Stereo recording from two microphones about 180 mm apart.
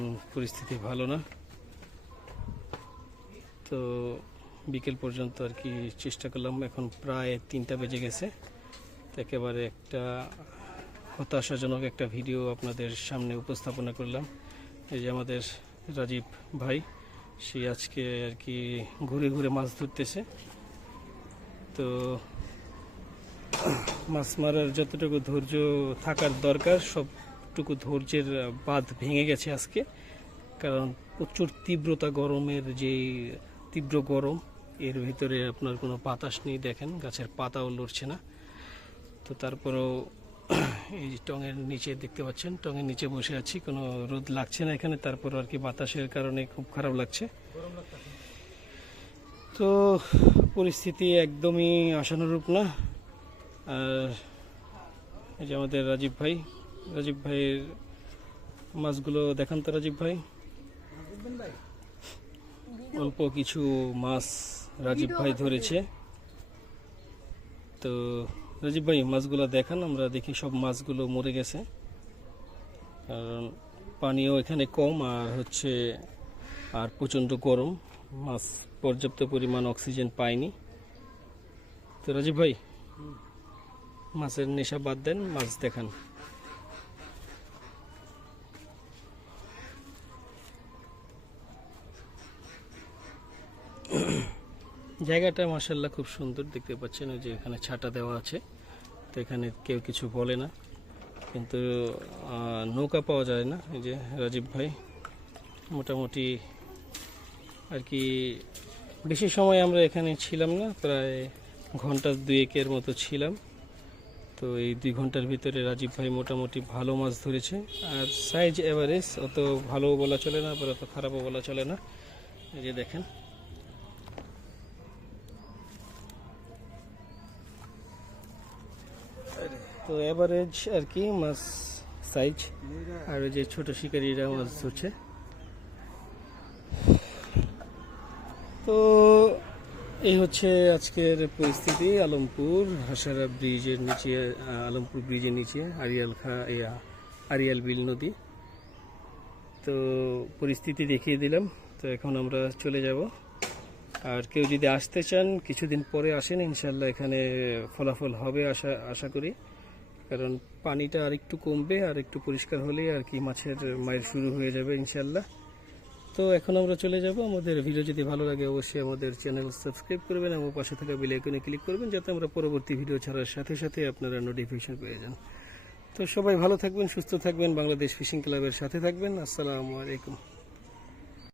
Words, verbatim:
পরিস্থিতি ভালো না। তো বিকেল পর্যন্ত আর কি চেষ্টা করলাম, এখন প্রায় তিনটা বেজে গেছে। তো একেবারে একটা হতাশাজনক একটা ভিডিও আপনাদের সামনে উপস্থাপনা করলাম। এই যে আমাদের রাজীব ভাই, সে আজকে আর কি ঘুরে ঘুরে মাছ ধরতেছে। তো মাছ মারার যতটুকু ধৈর্য থাকার দরকার সবটুকু ধৈর্যের বাঁধ ভেঙে গেছে আজকে, কারণ প্রচুর তীব্রতা গরমের, যে তীব্র গরম, এর ভিতরে আপনার কোনো বাতাস নেই, দেখেন গাছের পাতাও লড়ছে না। তো তারপরেও এই টঙের নিচে দেখতে পাচ্ছেন, টঙের নিচে বসে আছি, কোনো রোদ লাগছে না এখানে, তারপর আর কি বাতাসের কারণে খুব খারাপ লাগছে। তো পরিস্থিতি একদমই আশানুরূপ না। আর এই যে আমাদের রাজীব ভাই, রাজীব ভাইয়ের মাছগুলো দেখান তো রাজীব ভাই। অল্প কিছু মাছ রাজীব ভাই ধরেছে। তো রাজীব ভাই মাছগুলো দেখান, আমরা দেখি সব মাছগুলো মরে গেছে, কারণ পানিও এখানে কম, আর হচ্ছে আর প্রচণ্ড গরম, মাছ পর্যাপ্ত পরিমাণ অক্সিজেন পায়নি। তো রাজীব ভাই মাছের নেশা বাদ দেন, মাছ দেখান। জায়গাটা মাশাআল্লাহ খুব সুন্দর, দেখতে পাচ্ছেন ওই যে এখানে ছাটা দেওয়া আছে, তো এখানে কেউ কিছু বলে না, কিন্তু নৌকা পাওয়া যায় না। এই যে রাজীব ভাই মোটামুটি আর কি বেশি সময় আমরা এখানে ছিলাম না, প্রায় ঘন্টা দুয়েকের মতো ছিলাম। তো এই দুই ঘন্টার ভিতরে রাজীব ভাই মোটামুটি ভালো মাছ ধরেছে, আর সাইজ এভারেজ, অত ভালোও বলা চলে না আবার অত খারাপও বলা চলে না। এই যে দেখেন তো এভারেজ আর কি মাছ সাইজ। আর ওই যে ছোট শিকারীরা মাছ ধরছে। তো এই হচ্ছে আজকের পরিস্থিতি আলমপুর হাসারা ব্রিজের নিচে, আলমপুর ব্রিজের নিচে আরিয়াল খা আরিয়াল বিল নদী। তো পরিস্থিতি দেখিয়ে দিলাম। তো এখন আমরা চলে যাব। আর কেউ যদি আসতে চান কিছুদিন পরে আসেন, ইনশাল্লাহ এখানে ফলাফল হবে আশা আশা করি, কারণ পানিটা আর একটু কমবে, আর একটু পরিষ্কার হলেই আর কি মাছের মায়ের শুরু হয়ে যাবে ইনশাল্লাহ। তো এখন আমরা চলে যাব। আমাদের ভিডিও যদি ভালো লাগে অবশ্যই আমাদের চ্যানেল সাবস্ক্রাইব করবেন এবং পাশে থাকা বেল আইকনে ক্লিক করবেন, যাতে আমরা পরবর্তী ভিডিও ছাড়ার সাথে সাথে আপনারা নোটিফিকেশন পেয়ে যান। তো সবাই ভালো থাকবেন, সুস্থ থাকবেন, বাংলাদেশ ফিশিং ক্লাবের সাথে থাকবেন। আসসালামু আলাইকুম।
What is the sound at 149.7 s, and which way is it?
Speech, 15° left (ahead or behind).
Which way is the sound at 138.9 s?
45° left (ahead or behind).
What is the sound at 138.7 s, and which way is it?
Mantra, 30° left (ahead or behind).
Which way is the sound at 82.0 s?
Centre (ahead or behind).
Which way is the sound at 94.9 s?
5° left (ahead or behind).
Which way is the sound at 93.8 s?
15° left (ahead or behind).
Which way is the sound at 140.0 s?
30° left (ahead or behind).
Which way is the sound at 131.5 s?
25° left (ahead or behind).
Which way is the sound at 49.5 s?
5° left (ahead or behind).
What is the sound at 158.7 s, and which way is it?
Speech, 10° left (ahead or behind).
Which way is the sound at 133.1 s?
10° left (ahead or behind).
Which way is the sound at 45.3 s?
5° left (ahead or behind).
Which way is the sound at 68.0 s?
5° right (ahead or behind).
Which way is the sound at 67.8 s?
Centre (ahead or behind).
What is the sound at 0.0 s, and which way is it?
Speech, centre (ahead or behind).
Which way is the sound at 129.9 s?
10° left (ahead or behind).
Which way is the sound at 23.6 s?
15° right (ahead or behind).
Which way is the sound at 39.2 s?
Centre (ahead or behind).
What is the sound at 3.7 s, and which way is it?
Speech, 5° left (ahead or behind).